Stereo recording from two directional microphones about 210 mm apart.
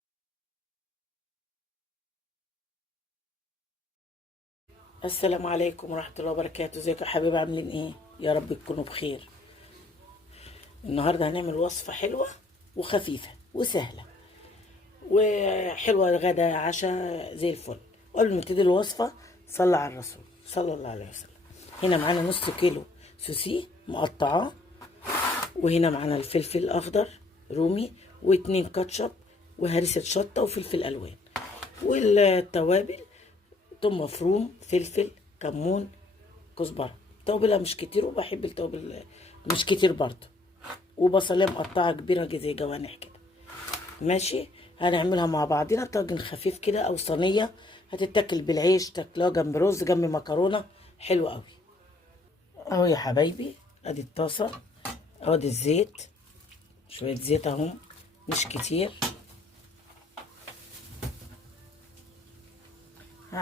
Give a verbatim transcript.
السلام عليكم ورحمة الله وبركاته. ازيكم يا حبايبي، عاملين ايه؟ يا رب تكونوا بخير. النهارده هنعمل وصفة حلوة وخفيفة وسهلة وحلوة، غدا عشاء زي الفل. وقبل ما نبتدي الوصفة صلى على الرسول صلى الله عليه وسلم. هنا معانا نص كيلو سوسيه مقطعاه، وهنا معانا الفلفل الاخضر رومي، واتنين كاتشب، وهريسة شطة، وفلفل الوان، والتوابل ثوم مفروم، فلفل، كمون، كزبره. توابلها مش كتير، وبحب التوابل مش كتير برضه. وبصلايه مقطعه كبيره زي جوانح كده. ماشي، هنعملها مع بعضنا طاجن خفيف كده او صينيه هتتاكل بالعيش، تاكلوها جنب رز، جنب مكرونه، حلو قوي. اهو يا حبايبي، ادي الطاسه، ادي الزيت، شويه زيت اهو مش كتير.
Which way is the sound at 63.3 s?
15° left (ahead or behind).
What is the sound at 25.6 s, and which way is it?
Speech, 30° left (ahead or behind).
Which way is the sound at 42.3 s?
25° left (ahead or behind).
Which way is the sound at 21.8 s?
25° left (ahead or behind).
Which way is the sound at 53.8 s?
30° left (ahead or behind).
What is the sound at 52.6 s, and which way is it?
Speech, 15° left (ahead or behind).